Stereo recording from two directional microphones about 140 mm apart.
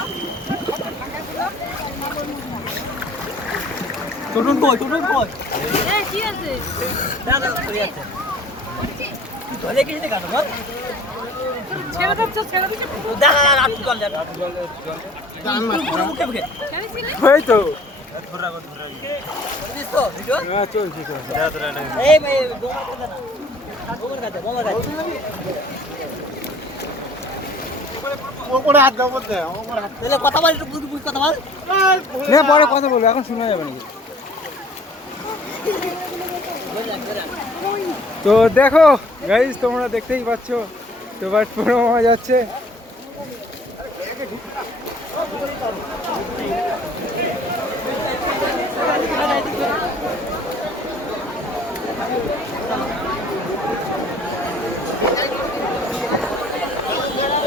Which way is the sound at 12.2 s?
25° right (ahead or behind).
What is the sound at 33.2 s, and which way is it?
Speech, 45° left (ahead or behind).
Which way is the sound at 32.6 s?
55° left (ahead or behind).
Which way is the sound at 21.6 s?
5° left (ahead or behind).